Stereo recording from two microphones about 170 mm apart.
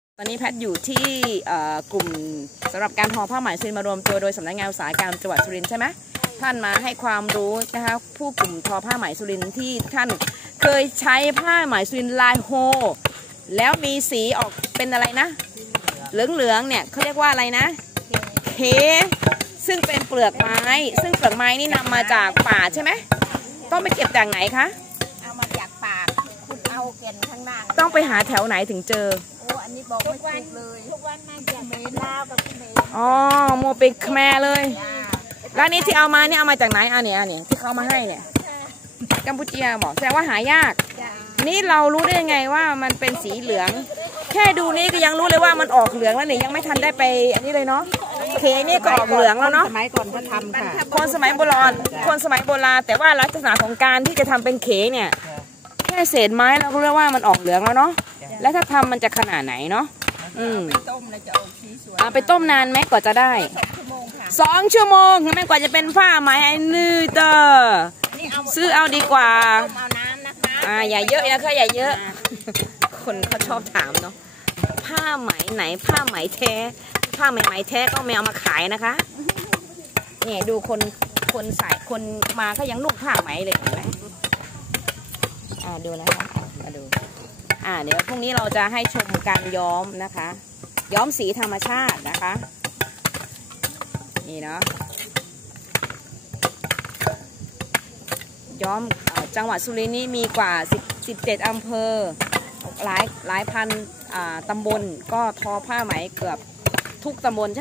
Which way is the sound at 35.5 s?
5° right (ahead or behind).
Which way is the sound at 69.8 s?
55° right (ahead or behind).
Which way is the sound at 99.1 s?
5° left (ahead or behind).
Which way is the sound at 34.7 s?
25° left (ahead or behind).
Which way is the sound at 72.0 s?
65° right (ahead or behind).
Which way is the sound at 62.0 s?
5° left (ahead or behind).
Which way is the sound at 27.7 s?
5° left (ahead or behind).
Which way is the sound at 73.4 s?
Centre (ahead or behind).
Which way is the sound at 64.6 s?
10° left (ahead or behind).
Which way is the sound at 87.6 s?
15° left (ahead or behind).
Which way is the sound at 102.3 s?
5° right (ahead or behind).